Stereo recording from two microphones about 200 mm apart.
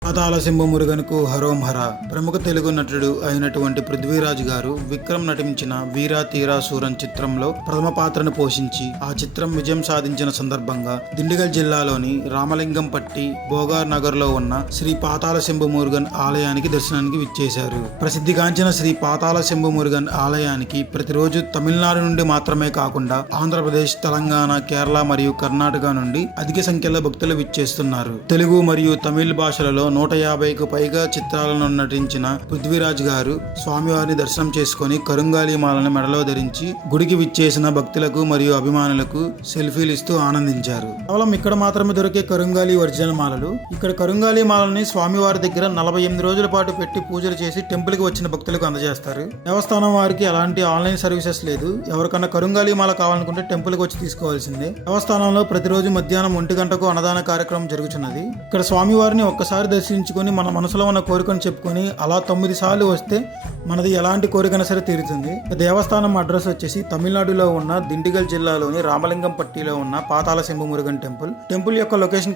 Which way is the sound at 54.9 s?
20° right (ahead or behind).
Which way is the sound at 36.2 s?
20° right (ahead or behind).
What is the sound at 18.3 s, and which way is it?
A man's voice, 20° right (ahead or behind).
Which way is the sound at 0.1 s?
20° right (ahead or behind).